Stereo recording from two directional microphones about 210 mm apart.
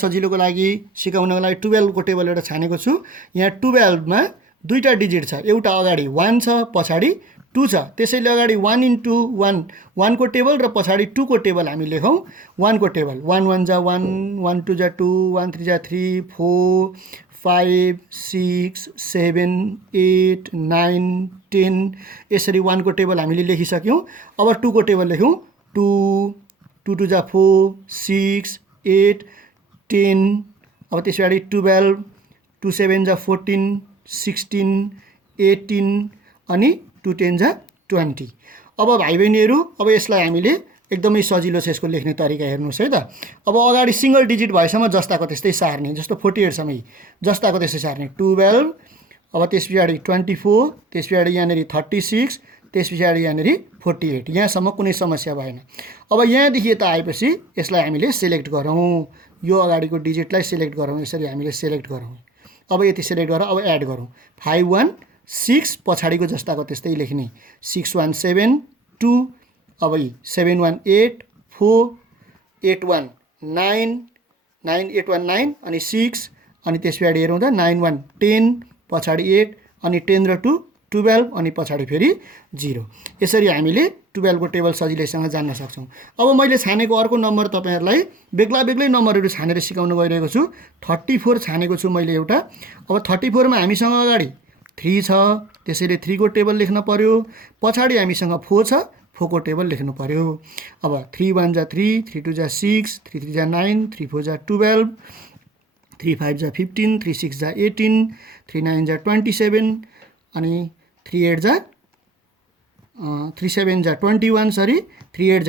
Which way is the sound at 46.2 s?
40° right (ahead or behind).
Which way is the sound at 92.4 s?
45° right (ahead or behind).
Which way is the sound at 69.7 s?
45° right (ahead or behind).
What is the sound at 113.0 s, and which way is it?
Speech, 45° right (ahead or behind).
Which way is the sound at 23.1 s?
40° right (ahead or behind).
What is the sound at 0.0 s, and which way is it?
Speech, 45° right (ahead or behind).